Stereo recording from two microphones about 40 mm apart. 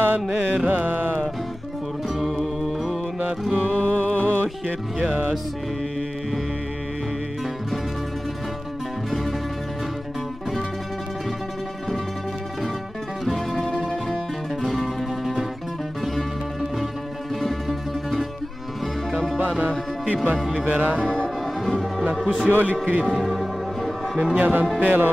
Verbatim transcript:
νερά, φουρτούνα το είχε πιάσει. Καμπάνα χτύπα θλιβερά, να ακούσει όλη η Κρήτη, με μια δαντέλα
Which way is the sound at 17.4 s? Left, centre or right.
Centre.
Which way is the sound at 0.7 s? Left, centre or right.
Right.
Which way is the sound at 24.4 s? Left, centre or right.
Right.